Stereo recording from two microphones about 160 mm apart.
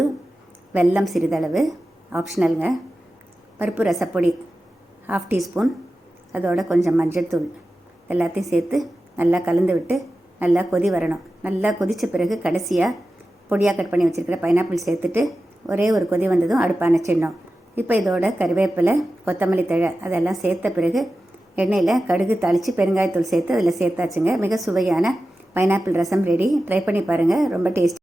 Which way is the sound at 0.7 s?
10° right (ahead or behind).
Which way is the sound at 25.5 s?
15° right (ahead or behind).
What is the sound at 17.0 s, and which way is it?
A woman's voice, 15° right (ahead or behind).